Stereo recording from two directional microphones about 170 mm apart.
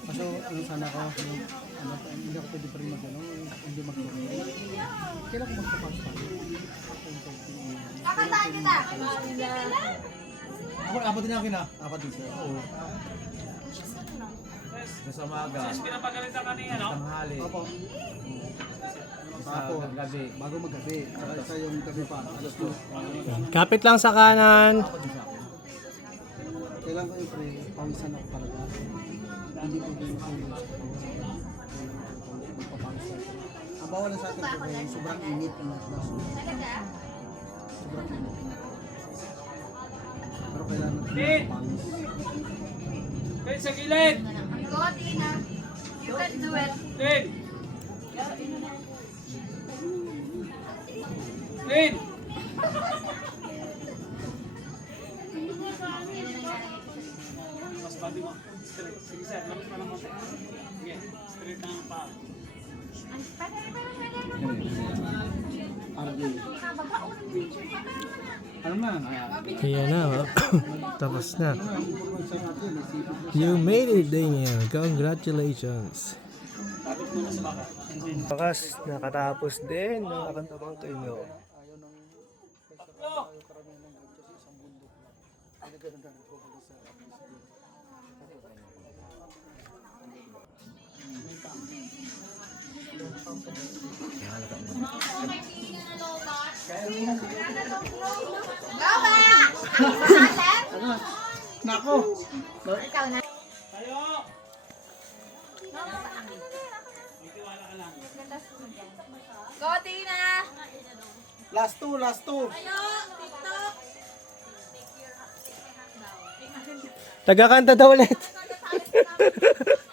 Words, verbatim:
Kaso ano sana ako, yung, ano, hindi ako pwede pa rin mag-ano, hindi mag-ano. Kailan ko magpapas pa? Kakandaan kita! Apat din ako na? Apat din sir. Oo. Sa umaga. Sis, pinapagalitan ka niya, no? Tanghali. Opo. Sa gabi. Bago maggabi. Sa yung gabi pa. Alas dos. Kapit lang sa kanan. Kailan ko yung pre, pawisan ako talaga. Hindi ko din yung papawisan. Ang bawal na sa atin ko yung sobrang init. Sobrang init. Pero kailangan natin pangis. Kaya sa gilid! Go, Tina. You can do it. Tin! Tin! Mas body mo. Straight. Sige sir, labas pa ng konti. Sige, straight na yung paa. Kaya na, oh. Tapos na. You made it, Daniel. Congratulations. Bakas, nakatapos din. Nakakantabang to inyo. Nako. Ikaw na. Tayo. Itiwala ka lang. Go, Tina. Last two, last two. Tayo. TikTok. Taga-kanta daw ulit.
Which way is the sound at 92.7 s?
30° right (ahead or behind).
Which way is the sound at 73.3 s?
25° left (ahead or behind).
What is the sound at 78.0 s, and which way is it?
A man's voice, 10° left (ahead or behind).